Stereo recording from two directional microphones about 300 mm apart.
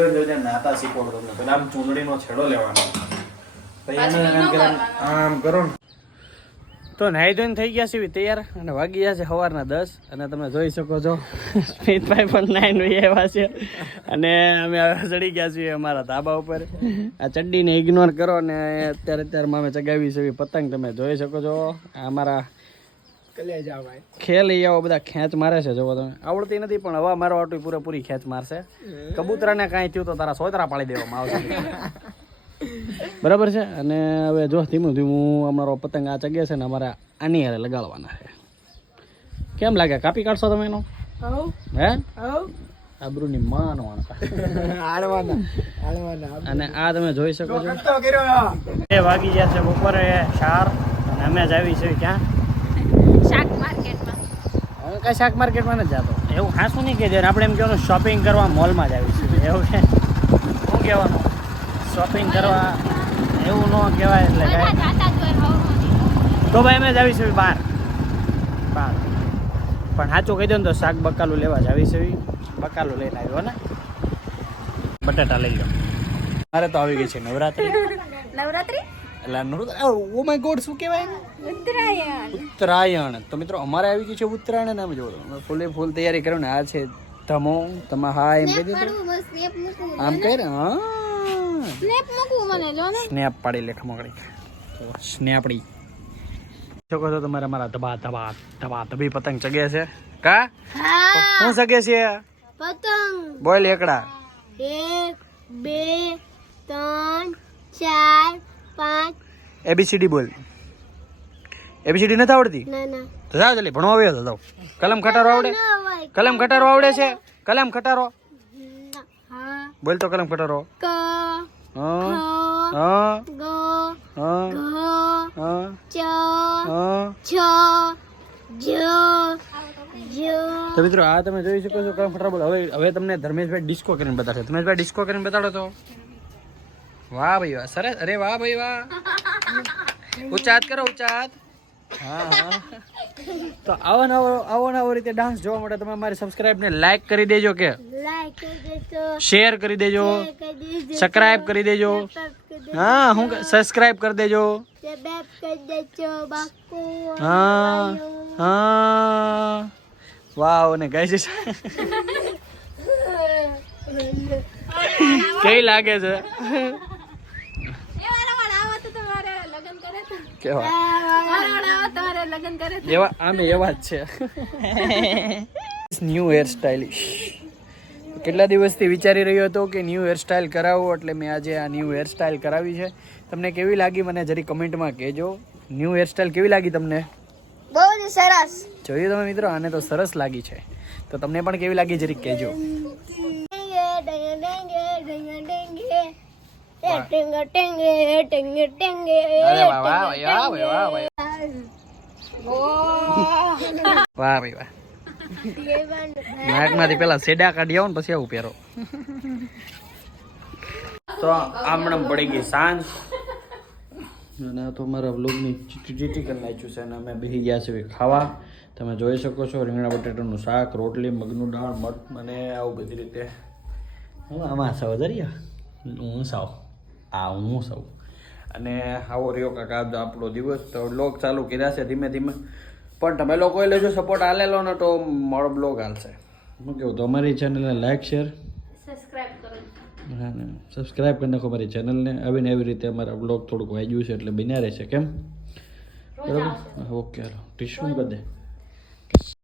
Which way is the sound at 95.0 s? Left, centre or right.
Right.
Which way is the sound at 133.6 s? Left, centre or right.
Right.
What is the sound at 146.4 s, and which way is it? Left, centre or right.
Speech, right.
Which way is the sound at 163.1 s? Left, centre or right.
Centre.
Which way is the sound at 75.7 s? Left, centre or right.
Centre.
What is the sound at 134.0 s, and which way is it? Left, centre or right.
Speech, centre.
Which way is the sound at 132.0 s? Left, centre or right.
Centre.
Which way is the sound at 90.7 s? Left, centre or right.
Centre.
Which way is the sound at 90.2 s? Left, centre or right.
Centre.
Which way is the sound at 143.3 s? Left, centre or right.
Right.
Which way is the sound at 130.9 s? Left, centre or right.
Right.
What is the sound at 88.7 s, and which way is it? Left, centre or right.
A child's voice, left.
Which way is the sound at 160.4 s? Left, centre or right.
Centre.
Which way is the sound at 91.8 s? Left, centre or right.
Left.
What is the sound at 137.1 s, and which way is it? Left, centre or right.
Speech, centre.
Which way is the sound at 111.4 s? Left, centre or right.
Centre.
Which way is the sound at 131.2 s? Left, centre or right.
Centre.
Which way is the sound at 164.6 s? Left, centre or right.
Centre.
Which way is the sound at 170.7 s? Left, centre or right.
Centre.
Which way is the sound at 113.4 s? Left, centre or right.
Centre.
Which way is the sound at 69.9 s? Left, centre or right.
Centre.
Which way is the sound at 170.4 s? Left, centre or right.
Centre.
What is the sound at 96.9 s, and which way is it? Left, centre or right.
A man's voice, centre.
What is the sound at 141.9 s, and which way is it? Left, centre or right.
Goose, left.